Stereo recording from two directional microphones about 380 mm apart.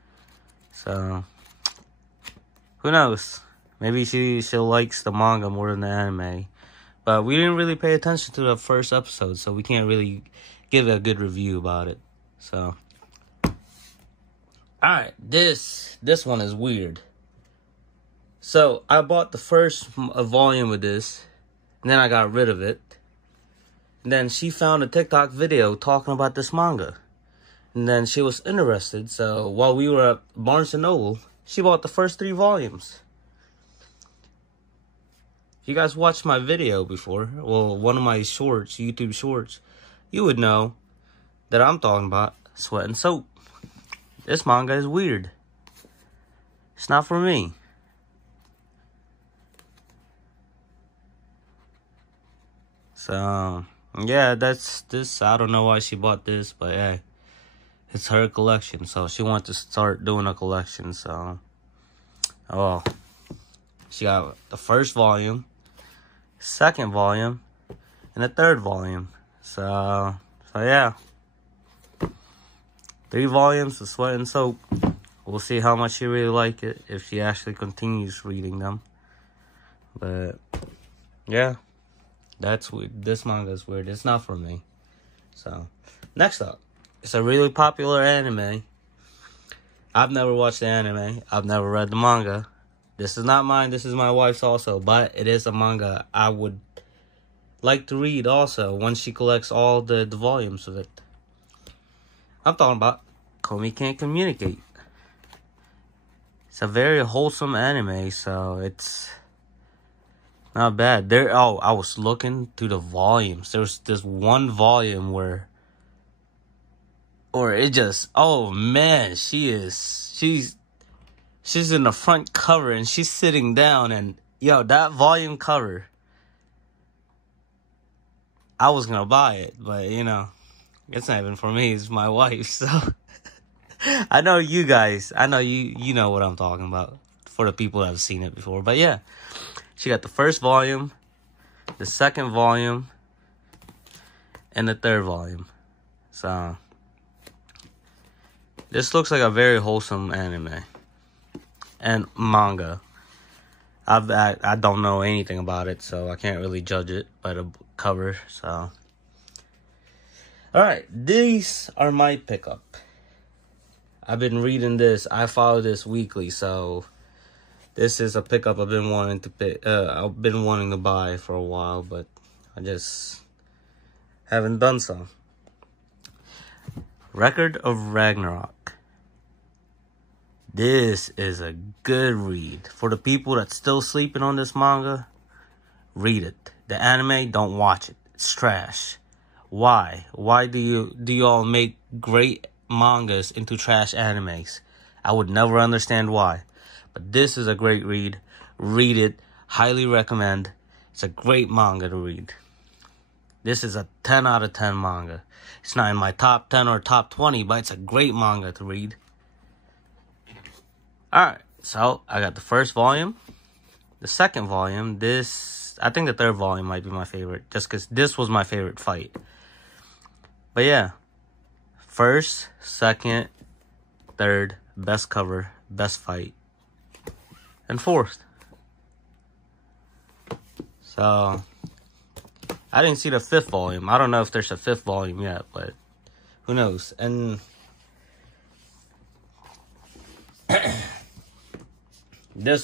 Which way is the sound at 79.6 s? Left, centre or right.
Centre.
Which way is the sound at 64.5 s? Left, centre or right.
Centre.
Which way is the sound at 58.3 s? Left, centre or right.
Centre.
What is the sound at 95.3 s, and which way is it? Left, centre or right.
Speech, centre.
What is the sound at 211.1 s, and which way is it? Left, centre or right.
Speech, centre.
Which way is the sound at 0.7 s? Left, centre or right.
Centre.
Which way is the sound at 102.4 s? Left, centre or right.
Centre.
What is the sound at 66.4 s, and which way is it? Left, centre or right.
Speech, centre.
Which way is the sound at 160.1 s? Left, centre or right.
Centre.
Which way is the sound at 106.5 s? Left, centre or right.
Centre.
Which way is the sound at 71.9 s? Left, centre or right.
Centre.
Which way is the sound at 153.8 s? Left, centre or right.
Centre.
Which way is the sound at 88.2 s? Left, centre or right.
Centre.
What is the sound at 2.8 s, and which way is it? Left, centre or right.
Speech, centre.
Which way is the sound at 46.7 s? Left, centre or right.
Centre.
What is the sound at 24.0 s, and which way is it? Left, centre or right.
Speech, centre.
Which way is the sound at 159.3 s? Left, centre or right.
Centre.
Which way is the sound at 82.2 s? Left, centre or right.
Centre.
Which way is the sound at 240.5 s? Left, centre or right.
Right.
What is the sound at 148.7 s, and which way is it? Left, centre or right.
Speech, centre.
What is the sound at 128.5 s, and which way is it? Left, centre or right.
Speech, centre.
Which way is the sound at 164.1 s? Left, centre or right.
Centre.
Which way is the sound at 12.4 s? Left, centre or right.
Right.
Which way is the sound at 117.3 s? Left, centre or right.
Centre.